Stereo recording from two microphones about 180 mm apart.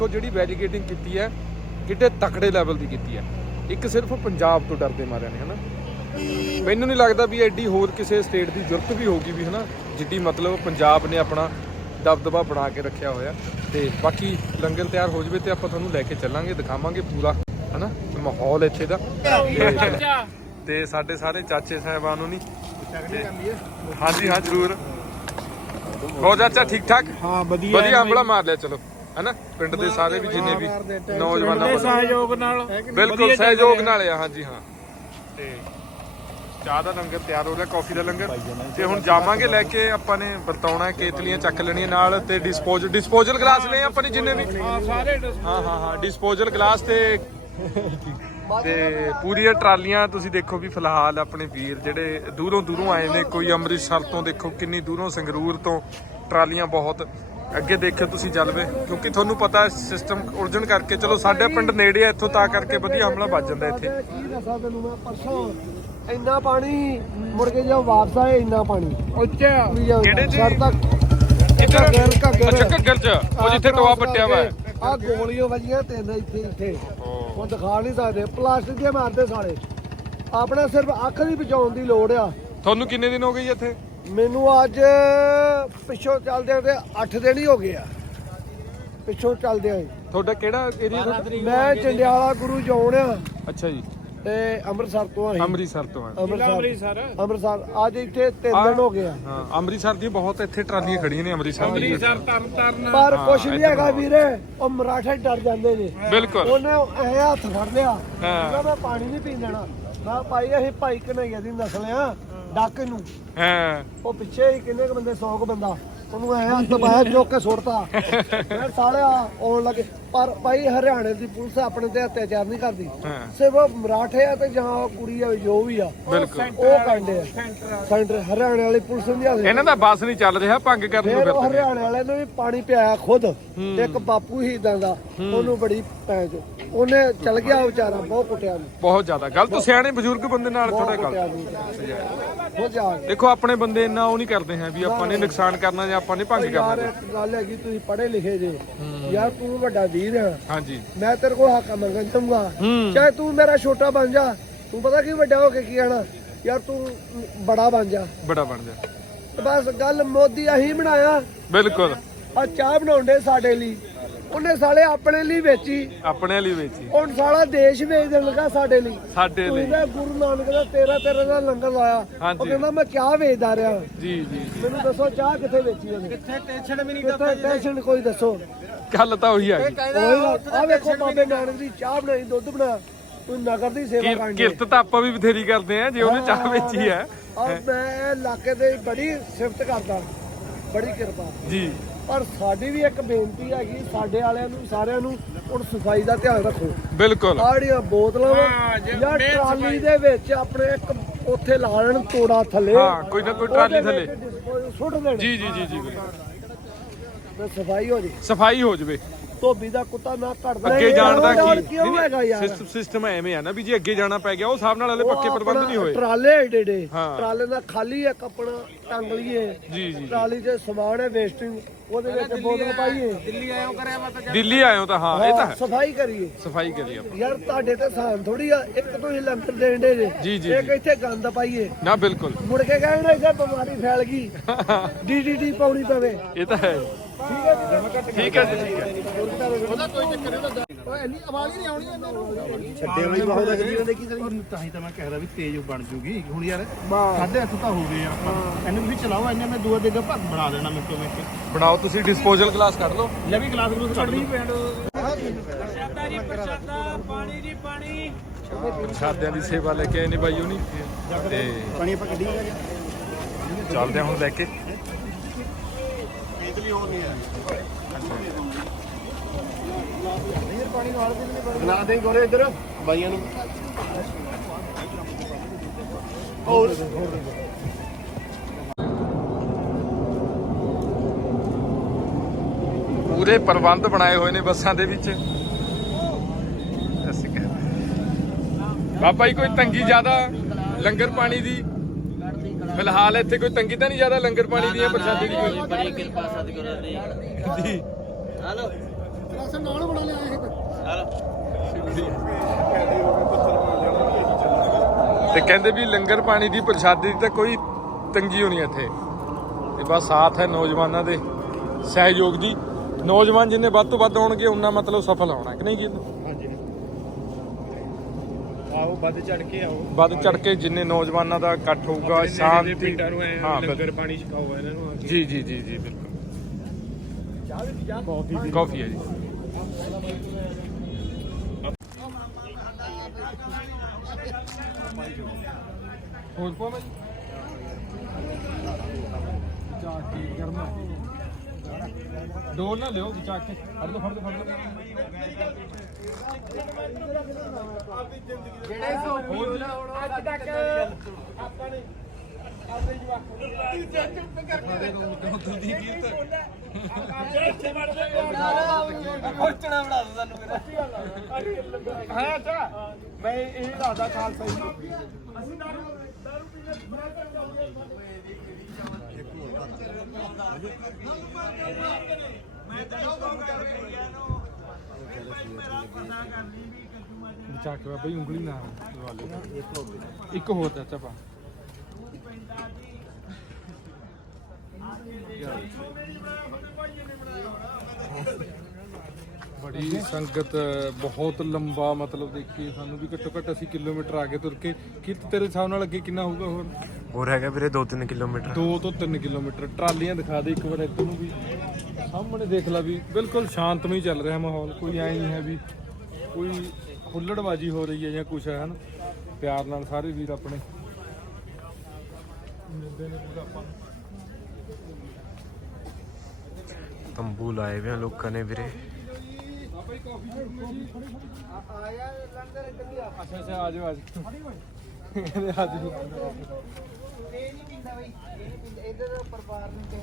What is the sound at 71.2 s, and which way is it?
Vehicle, 15° left (ahead or behind).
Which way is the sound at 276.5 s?
55° right (ahead or behind).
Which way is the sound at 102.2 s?
55° right (ahead or behind).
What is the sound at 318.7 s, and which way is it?
Speech, 60° right (ahead or behind).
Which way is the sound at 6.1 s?
50° left (ahead or behind).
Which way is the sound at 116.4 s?
55° right (ahead or behind).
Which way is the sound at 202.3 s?
35° right (ahead or behind).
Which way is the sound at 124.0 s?
55° right (ahead or behind).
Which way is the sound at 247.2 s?
5° right (ahead or behind).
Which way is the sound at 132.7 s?
65° right (ahead or behind).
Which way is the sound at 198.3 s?
60° right (ahead or behind).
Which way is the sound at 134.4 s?
60° right (ahead or behind).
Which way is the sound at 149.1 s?
55° right (ahead or behind).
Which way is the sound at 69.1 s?
60° right (ahead or behind).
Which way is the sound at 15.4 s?
10° left (ahead or behind).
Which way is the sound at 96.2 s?
50° right (ahead or behind).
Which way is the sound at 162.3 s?
60° right (ahead or behind).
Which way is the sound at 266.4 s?
35° right (ahead or behind).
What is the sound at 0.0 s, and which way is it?
Speech, 5° left (ahead or behind).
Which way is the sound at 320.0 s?
35° right (ahead or behind).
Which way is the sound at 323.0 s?
65° right (ahead or behind).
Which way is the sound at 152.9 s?
65° right (ahead or behind).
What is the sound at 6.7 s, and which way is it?
Speech, 5° left (ahead or behind).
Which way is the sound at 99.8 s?
5° right (ahead or behind).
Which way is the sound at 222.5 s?
65° right (ahead or behind).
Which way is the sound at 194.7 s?
10° right (ahead or behind).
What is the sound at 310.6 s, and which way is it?
Speech, 25° right (ahead or behind).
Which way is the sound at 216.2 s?
45° right (ahead or behind).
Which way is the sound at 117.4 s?
5° right (ahead or behind).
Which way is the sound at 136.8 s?
60° right (ahead or behind).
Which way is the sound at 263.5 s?
Centre (ahead or behind).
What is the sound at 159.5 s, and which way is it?
Speech, 60° right (ahead or behind).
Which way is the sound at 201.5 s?
65° right (ahead or behind).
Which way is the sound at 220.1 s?
45° right (ahead or behind).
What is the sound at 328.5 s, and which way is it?
Speech, 5° right (ahead or behind).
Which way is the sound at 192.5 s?
55° right (ahead or behind).